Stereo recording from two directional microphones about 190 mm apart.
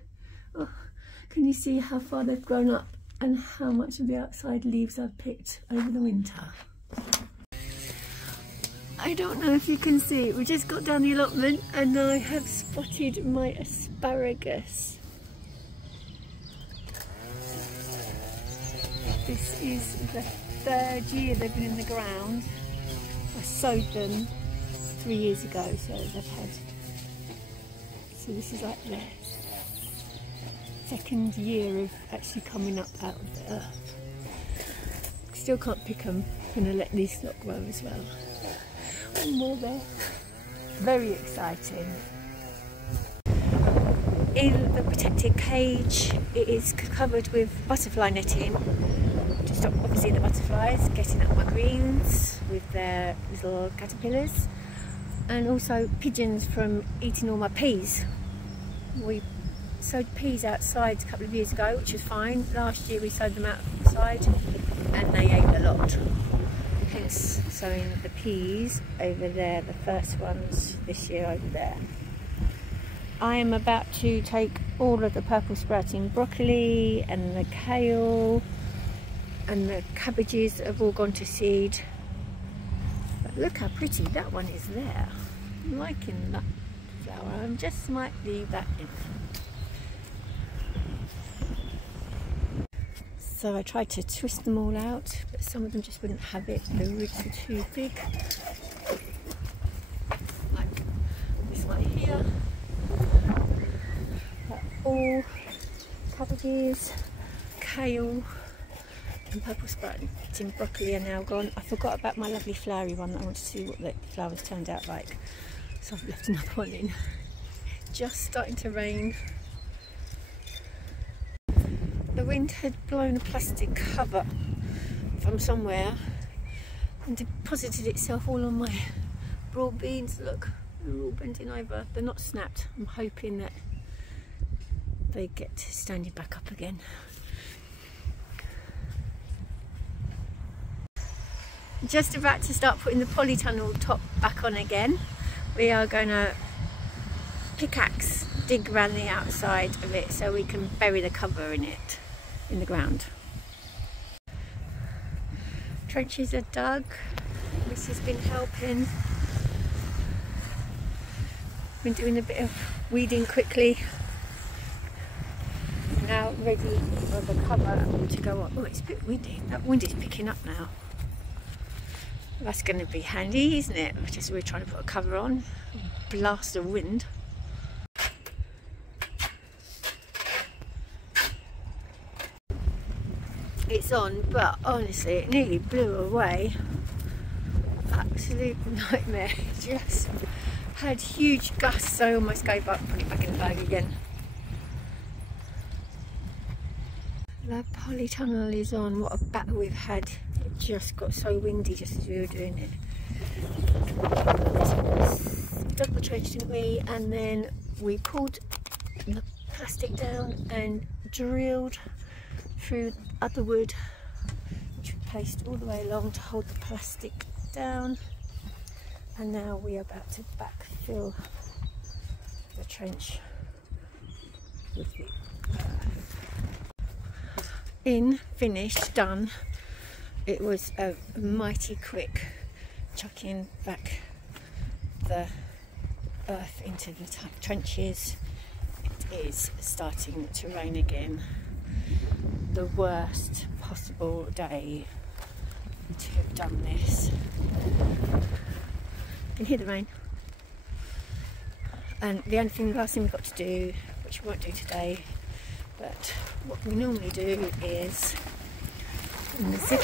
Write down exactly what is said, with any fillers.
Oh, can you see how far they've grown up and how much of the outside leaves I've picked over the winter? I don't know if you can see, we just got down the allotment and I have spotted my asparagus. This is the third year they've been in the ground. I sowed them three years ago, so they've had, so this is like the second year of actually coming up out of the earth. Still can't pick them, I'm going to let these lot grow as well. One more there. Very exciting. In the protected cage, it is covered with butterfly netting to stop obviously the butterflies getting at my greens with their little caterpillars, and also pigeons from eating all my peas. We sowed peas outside a couple of years ago, which was fine. Last year we sowed them outside and they ate a lot. Hence sowing the peas over there, the first ones this year over there. I am about to take all of the purple sprouting broccoli and the kale and the cabbages that have all gone to seed. But look how pretty that one is there. I'm liking that flower. I just might leave that in. So I tried to twist them all out, but some of them just wouldn't have it. The roots were too big. Like this one here. But all cabbages, kale and purple sprouting broccoli are now gone. I forgot about my lovely flowery one. I want to see what the flowers turned out like. So I've left another one in. Just starting to rain. The wind had blown a plastic cover from somewhere and deposited itself all on my broad beans. Look, they're all bending over. They're not snapped. I'm hoping that they get standing back up again. Just about to start putting the polytunnel top back on again. We are going to pickaxe, dig around the outside of it so we can bury the cover in it, in the ground. Trenches are dug. This has been helping. Been doing a bit of weeding quickly. Now ready for the cover to go on. Oh, it's a bit windy. That wind is picking up now. That's going to be handy, isn't it? Just we're trying to put a cover on. Blast of wind. It's on, but honestly it nearly blew away. Absolute nightmare. Just had huge gusts. I almost gave up, put it back in the bag again. The polytunnel is on. What a battle we've had. It just got so windy just as we were doing it. Dug the trench, didn't we? And then we pulled the plastic down and drilled through other wood, which we placed all the way along to hold the plastic down. And now we are about to backfill the trench with the in, finished, done. It was a mighty quick chucking back the earth into the trenches. It is starting to rain again. The worst possible day to have done this. You can hear the rain. And the only thing, the last thing we've got to do, which we won't do today, but what we normally do is in the zip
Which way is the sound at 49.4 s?
Centre (ahead or behind).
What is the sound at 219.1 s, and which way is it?
Speech, 5° right (ahead or behind).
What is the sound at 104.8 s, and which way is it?
Speech, 20° right (ahead or behind).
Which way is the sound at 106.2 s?
15° right (ahead or behind).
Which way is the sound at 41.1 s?
50° right (ahead or behind).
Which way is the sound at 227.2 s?
Centre (ahead or behind).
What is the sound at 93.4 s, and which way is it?
Speech, 5° left (ahead or behind).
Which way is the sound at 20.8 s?
55° right (ahead or behind).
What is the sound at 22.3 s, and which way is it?
Music, 50° right (ahead or behind).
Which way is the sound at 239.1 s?
Centre (ahead or behind).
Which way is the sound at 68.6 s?
10° right (ahead or behind).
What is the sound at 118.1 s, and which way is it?
Speech, centre (ahead or behind).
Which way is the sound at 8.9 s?
Centre (ahead or behind).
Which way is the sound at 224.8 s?
15° left (ahead or behind).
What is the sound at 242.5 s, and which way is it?
Speech, 5° right (ahead or behind).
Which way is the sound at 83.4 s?
20° left (ahead or behind).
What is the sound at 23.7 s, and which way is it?
Moo, 55° right (ahead or behind).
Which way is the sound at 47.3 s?
Centre (ahead or behind).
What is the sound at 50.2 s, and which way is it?
Speech, 5° left (ahead or behind).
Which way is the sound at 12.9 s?
10° right (ahead or behind).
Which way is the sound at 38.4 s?
50° right (ahead or behind).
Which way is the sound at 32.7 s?
5° right (ahead or behind).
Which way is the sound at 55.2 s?
5° left (ahead or behind).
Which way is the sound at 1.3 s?
20° right (ahead or behind).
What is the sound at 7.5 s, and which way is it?
Music, 55° right (ahead or behind).